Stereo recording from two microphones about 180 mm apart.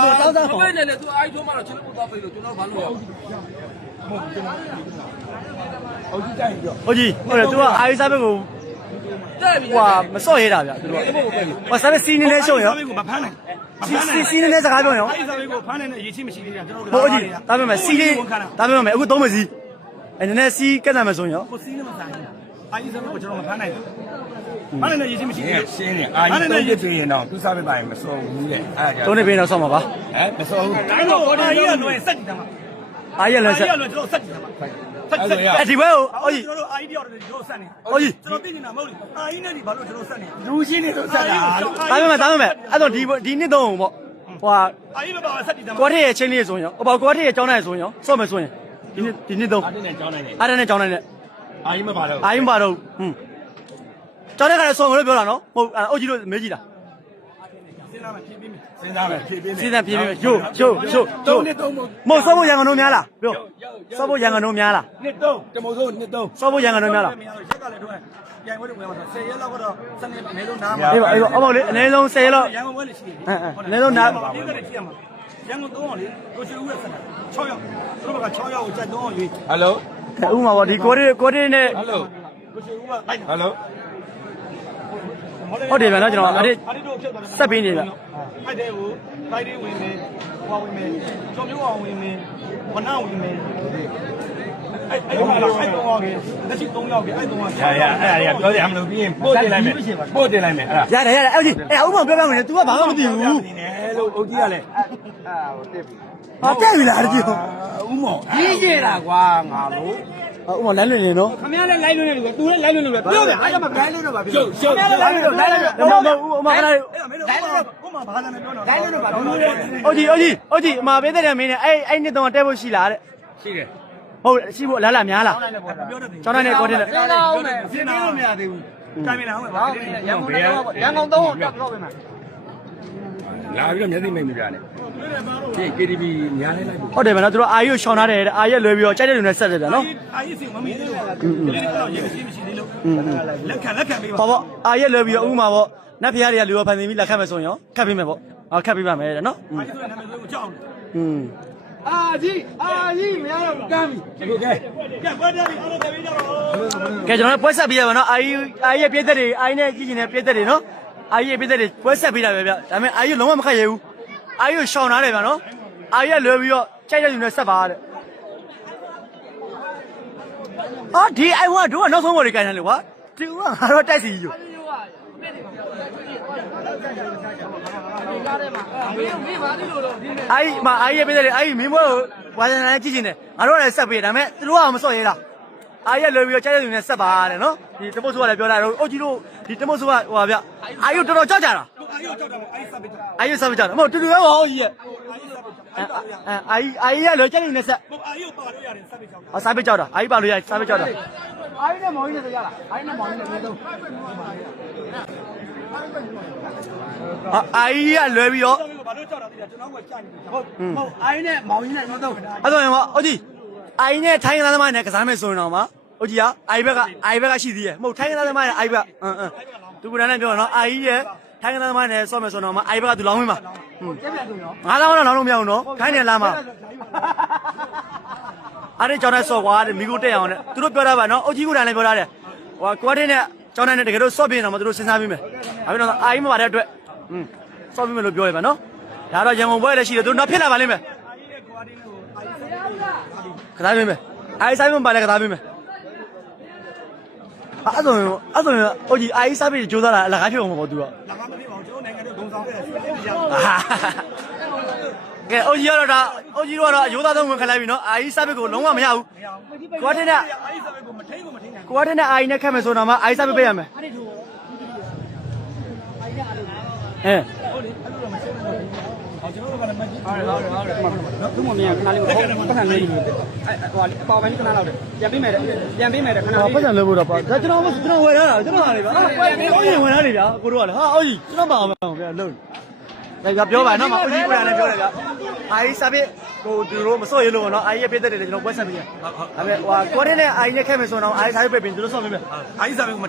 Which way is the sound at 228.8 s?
Centre (ahead or behind).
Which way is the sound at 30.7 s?
60° left (ahead or behind).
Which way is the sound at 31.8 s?
10° left (ahead or behind).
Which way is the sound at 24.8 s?
10° right (ahead or behind).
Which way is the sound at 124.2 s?
5° left (ahead or behind).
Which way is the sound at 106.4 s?
10° left (ahead or behind).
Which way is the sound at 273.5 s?
65° right (ahead or behind).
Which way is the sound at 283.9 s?
10° left (ahead or behind).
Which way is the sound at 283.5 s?
10° right (ahead or behind).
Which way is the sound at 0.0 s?
45° left (ahead or behind).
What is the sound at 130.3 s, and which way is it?
Speech, 65° right (ahead or behind).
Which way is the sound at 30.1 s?
25° right (ahead or behind).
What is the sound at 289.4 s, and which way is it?
A man's voice, 15° right (ahead or behind).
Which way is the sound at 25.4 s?
30° right (ahead or behind).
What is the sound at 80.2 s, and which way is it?
A man's voice, 20° left (ahead or behind).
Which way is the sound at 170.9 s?
10° left (ahead or behind).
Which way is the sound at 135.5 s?
55° right (ahead or behind).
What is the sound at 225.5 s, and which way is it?
A man's voice, 15° left (ahead or behind).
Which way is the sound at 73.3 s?
20° left (ahead or behind).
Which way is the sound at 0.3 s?
55° left (ahead or behind).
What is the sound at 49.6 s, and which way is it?
A man's voice, 30° right (ahead or behind).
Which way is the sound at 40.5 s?
20° right (ahead or behind).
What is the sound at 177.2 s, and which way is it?
Chatter, 60° left (ahead or behind).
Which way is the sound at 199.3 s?
15° left (ahead or behind).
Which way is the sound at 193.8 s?
20° left (ahead or behind).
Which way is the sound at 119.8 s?
5° right (ahead or behind).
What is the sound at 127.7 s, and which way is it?
A man's voice, 35° right (ahead or behind).